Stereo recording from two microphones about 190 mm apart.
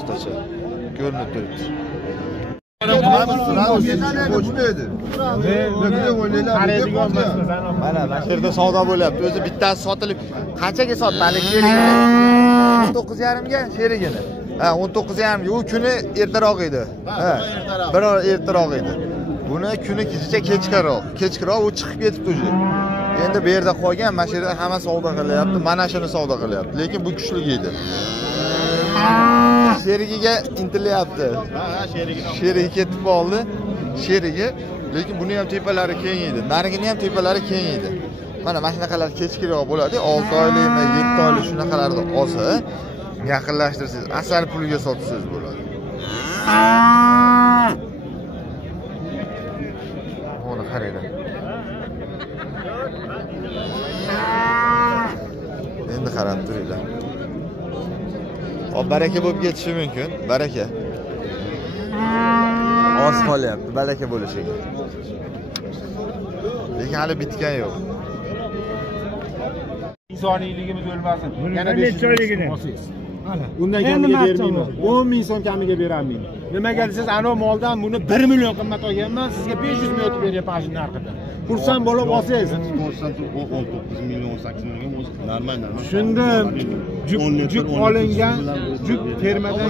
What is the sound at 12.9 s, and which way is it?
Speech, 20° left (ahead or behind).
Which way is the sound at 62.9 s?
15° right (ahead or behind).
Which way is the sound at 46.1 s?
25° left (ahead or behind).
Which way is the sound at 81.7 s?
25° left (ahead or behind).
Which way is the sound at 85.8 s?
10° right (ahead or behind).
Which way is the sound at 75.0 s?
20° left (ahead or behind).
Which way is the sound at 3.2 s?
20° right (ahead or behind).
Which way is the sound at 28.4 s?
15° right (ahead or behind).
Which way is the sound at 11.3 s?
Centre (ahead or behind).